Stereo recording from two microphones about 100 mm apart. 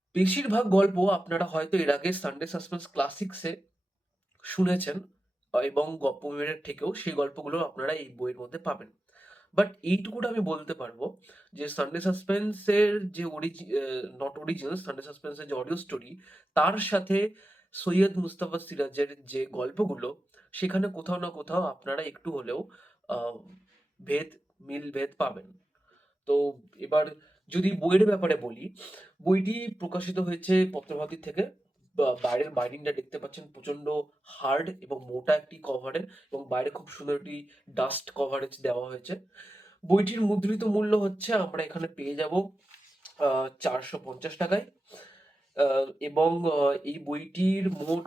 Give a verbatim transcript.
বেশিরভাগ গল্প আপনারা হয়তো এর আগে সানডে সাসপেন্স ক্লাসিক্সে শুনেছেন আ এবং গপ্প মেমের থেকেও সেই গল্পগুলো আপনারা এই বইয়ের মধ্যে পাবেন। বাট এইটুকুটা আমি বলতে পারবো যে সানডে সাসপেন্সের যে অরিজি নট অরিজিনাল সানডে সাসপেন্সের যে অডিও স্টোরি, তার সাথে সৈয়দ মুস্তাফা সিরাজের যে গল্পগুলো, সেখানে কোথাও না কোথাও আপনারা একটু হলেও আ ভেদ মিল ভেদ পাবেন। তো এবার যদি বইয়ের ব্যাপারে বলি, বইটি প্রকাশিত হয়েছে পত্রভারতী থেকে। বা বাইরের বাইন্ডিংটা দেখতে পাচ্ছেন, প্রচন্ড হার্ড এবং মোটা একটি কভারের, এবং বাইরে খুব সুন্দর একটি ডাস্ট কভারেজ দেওয়া হয়েছে। বইটির মুদ্রিত মূল্য হচ্ছে আমরা এখানে পেয়ে যাব চারশো পঞ্চাশ টাকায়, এবং এই বইটির মোট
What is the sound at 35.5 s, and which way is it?
Speech, 15° left (ahead or behind).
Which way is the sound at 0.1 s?
15° left (ahead or behind).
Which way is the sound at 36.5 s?
25° left (ahead or behind).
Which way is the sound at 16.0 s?
15° left (ahead or behind).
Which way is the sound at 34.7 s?
Centre (ahead or behind).